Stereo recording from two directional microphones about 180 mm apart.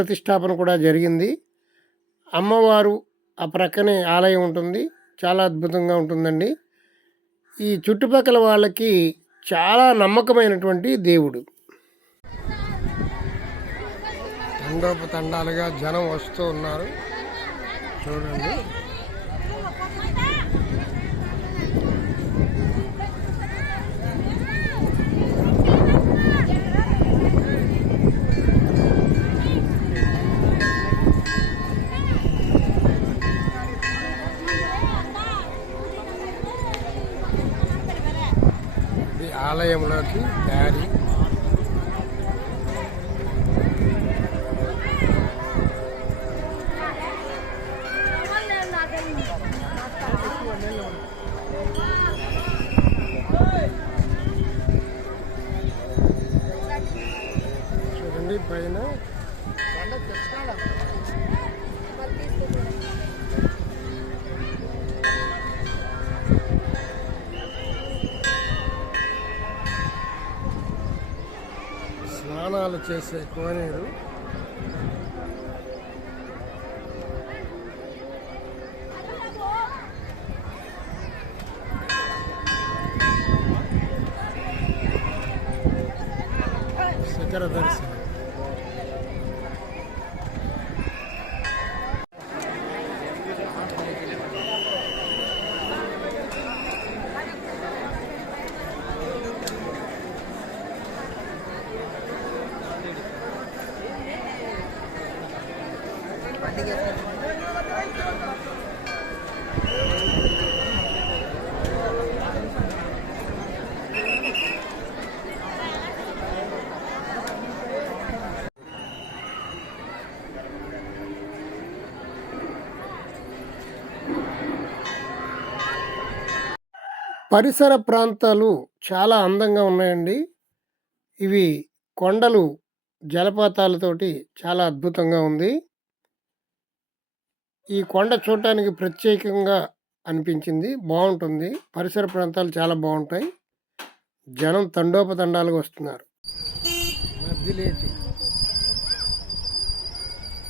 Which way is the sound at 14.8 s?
5° left (ahead or behind).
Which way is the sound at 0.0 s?
5° right (ahead or behind).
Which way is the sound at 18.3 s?
25° left (ahead or behind).